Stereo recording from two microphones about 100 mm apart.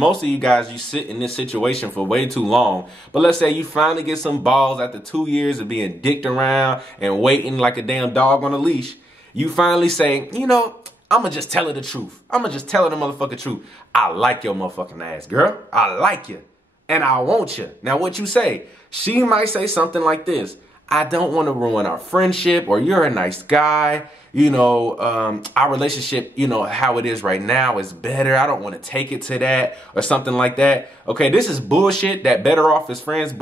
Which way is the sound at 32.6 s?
10° left (ahead or behind).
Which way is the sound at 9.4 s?
5° left (ahead or behind).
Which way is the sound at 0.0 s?
5° left (ahead or behind).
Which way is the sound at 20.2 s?
70° right (ahead or behind).